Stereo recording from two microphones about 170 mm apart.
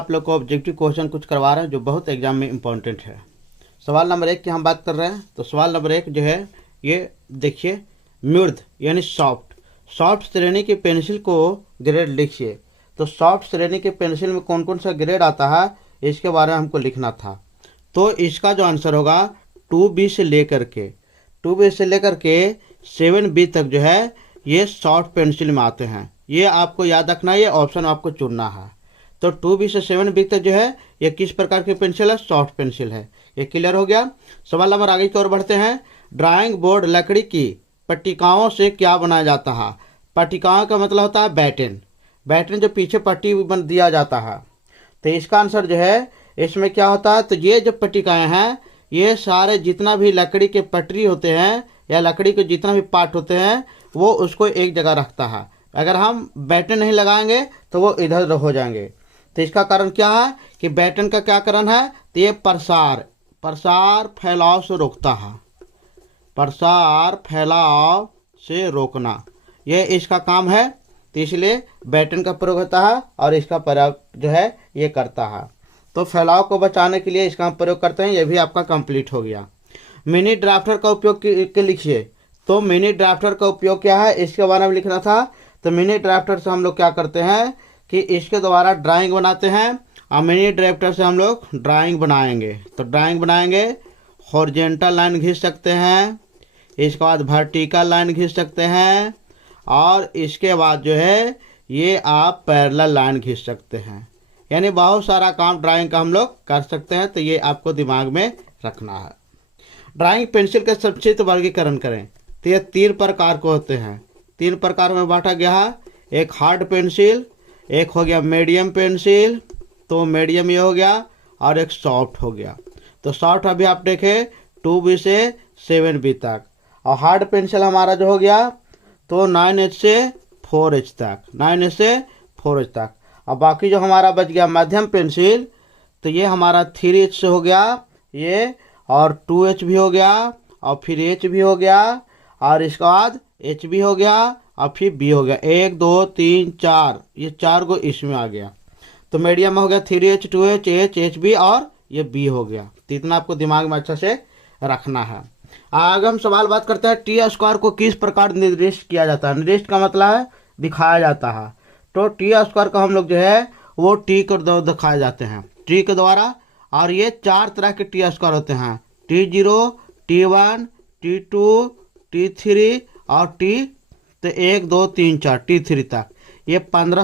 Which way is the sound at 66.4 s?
40° right (ahead or behind).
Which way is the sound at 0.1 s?
40° right (ahead or behind).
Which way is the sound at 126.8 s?
20° right (ahead or behind).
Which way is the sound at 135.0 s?
25° right (ahead or behind).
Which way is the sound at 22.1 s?
35° right (ahead or behind).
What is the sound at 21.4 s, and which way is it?
Speech, 15° right (ahead or behind).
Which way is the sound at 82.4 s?
30° right (ahead or behind).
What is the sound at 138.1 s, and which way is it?
Speech, 10° right (ahead or behind).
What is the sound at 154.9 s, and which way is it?
Speech, 35° right (ahead or behind).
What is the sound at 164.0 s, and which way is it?
Speech, 50° right (ahead or behind).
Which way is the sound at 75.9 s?
20° right (ahead or behind).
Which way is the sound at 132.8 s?
10° right (ahead or behind).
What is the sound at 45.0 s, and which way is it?
Speech, 15° right (ahead or behind).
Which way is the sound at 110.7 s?
40° right (ahead or behind).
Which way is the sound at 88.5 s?
15° right (ahead or behind).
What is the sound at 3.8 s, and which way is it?
Speech, 25° right (ahead or behind).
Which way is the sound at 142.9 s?
30° right (ahead or behind).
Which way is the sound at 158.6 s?
15° right (ahead or behind).